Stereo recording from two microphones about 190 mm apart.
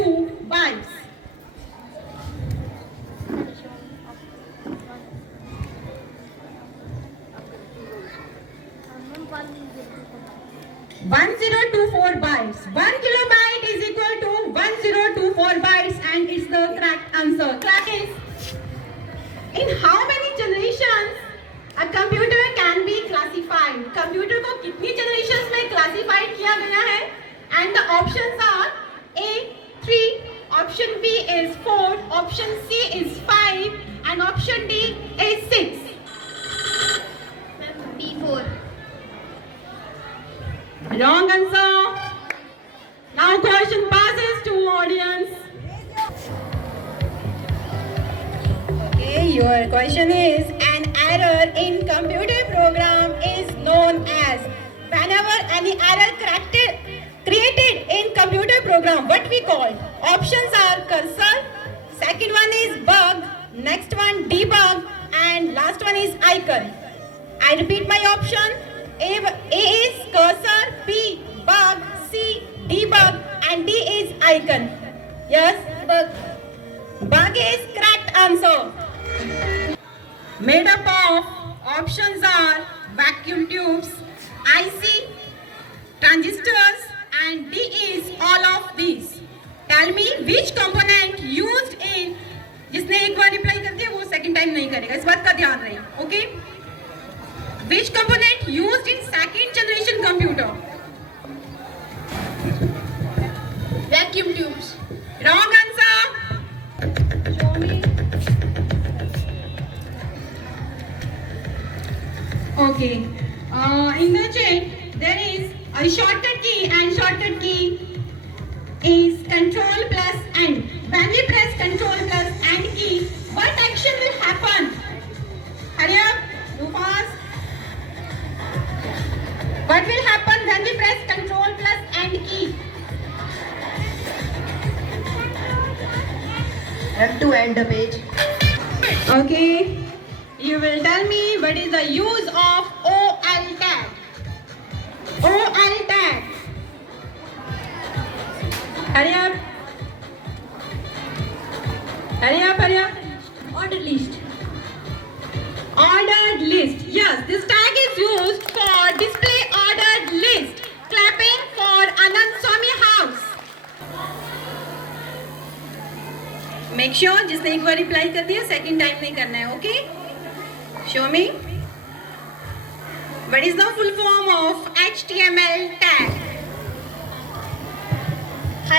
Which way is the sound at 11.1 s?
65° left (ahead or behind).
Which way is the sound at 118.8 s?
60° left (ahead or behind).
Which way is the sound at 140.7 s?
50° left (ahead or behind).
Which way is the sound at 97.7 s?
60° right (ahead or behind).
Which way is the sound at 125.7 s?
60° left (ahead or behind).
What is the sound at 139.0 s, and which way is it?
Speech, 55° left (ahead or behind).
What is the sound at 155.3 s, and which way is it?
Music, 70° left (ahead or behind).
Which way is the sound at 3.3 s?
20° right (ahead or behind).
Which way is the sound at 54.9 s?
40° right (ahead or behind).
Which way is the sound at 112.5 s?
65° left (ahead or behind).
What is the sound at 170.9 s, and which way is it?
A woman's voice, 50° right (ahead or behind).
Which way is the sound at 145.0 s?
60° left (ahead or behind).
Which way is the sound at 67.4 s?
40° right (ahead or behind).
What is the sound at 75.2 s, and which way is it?
Speech, 40° right (ahead or behind).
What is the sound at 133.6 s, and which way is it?
Music, 70° left (ahead or behind).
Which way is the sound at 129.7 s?
65° left (ahead or behind).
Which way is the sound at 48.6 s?
40° right (ahead or behind).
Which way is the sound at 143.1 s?
55° left (ahead or behind).